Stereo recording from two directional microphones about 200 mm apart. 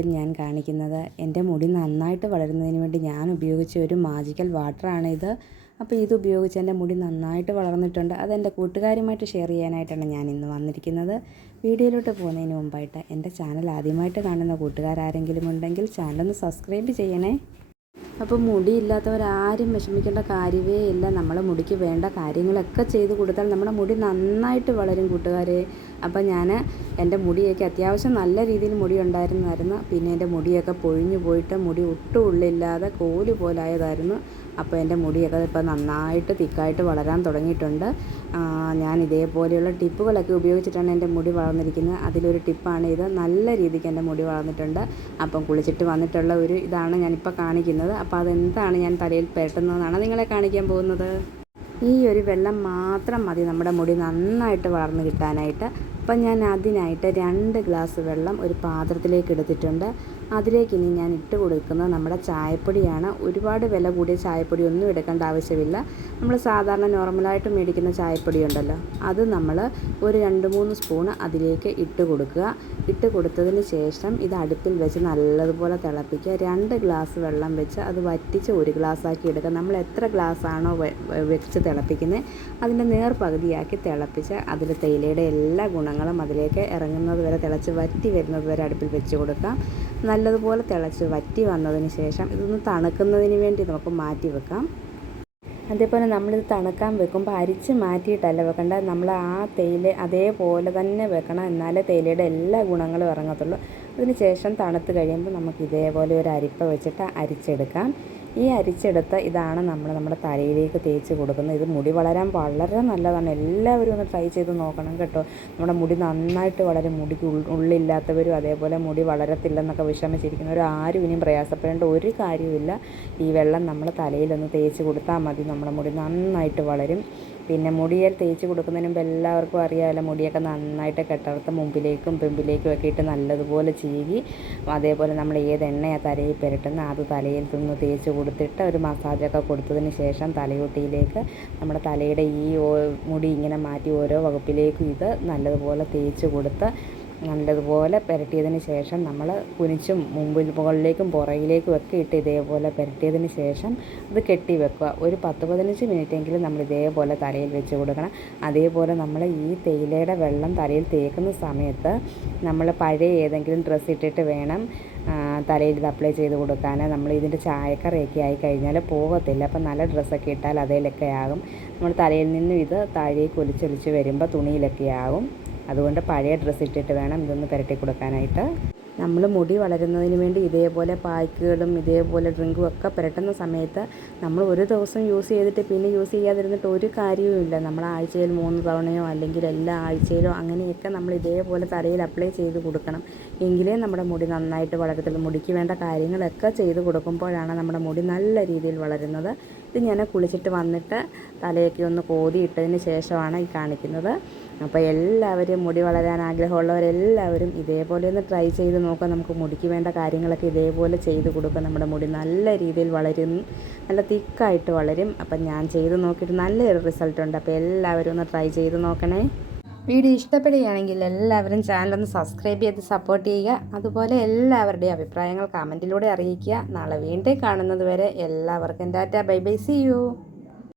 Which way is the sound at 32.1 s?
15° right (ahead or behind).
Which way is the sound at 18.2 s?
20° right (ahead or behind).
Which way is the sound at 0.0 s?
30° right (ahead or behind).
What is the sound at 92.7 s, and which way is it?
Speech, 10° right (ahead or behind).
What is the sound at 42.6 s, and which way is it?
Speech, 15° right (ahead or behind).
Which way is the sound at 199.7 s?
10° right (ahead or behind).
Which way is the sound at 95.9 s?
10° right (ahead or behind).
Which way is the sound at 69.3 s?
15° right (ahead or behind).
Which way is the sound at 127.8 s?
10° right (ahead or behind).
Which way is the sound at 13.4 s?
30° right (ahead or behind).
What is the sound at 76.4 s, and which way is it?
Speech, 15° right (ahead or behind).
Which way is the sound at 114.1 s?
10° right (ahead or behind).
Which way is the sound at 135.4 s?
5° right (ahead or behind).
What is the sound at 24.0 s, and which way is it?
Speech, 15° right (ahead or behind).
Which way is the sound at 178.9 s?
10° right (ahead or behind).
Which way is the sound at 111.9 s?
10° right (ahead or behind).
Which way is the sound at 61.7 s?
15° right (ahead or behind).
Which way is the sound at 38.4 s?
15° right (ahead or behind).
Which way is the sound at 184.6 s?
5° right (ahead or behind).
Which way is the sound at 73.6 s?
20° right (ahead or behind).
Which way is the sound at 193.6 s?
10° right (ahead or behind).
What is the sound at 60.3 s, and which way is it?
A woman's voice, 15° right (ahead or behind).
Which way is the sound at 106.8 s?
10° right (ahead or behind).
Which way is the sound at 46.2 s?
15° right (ahead or behind).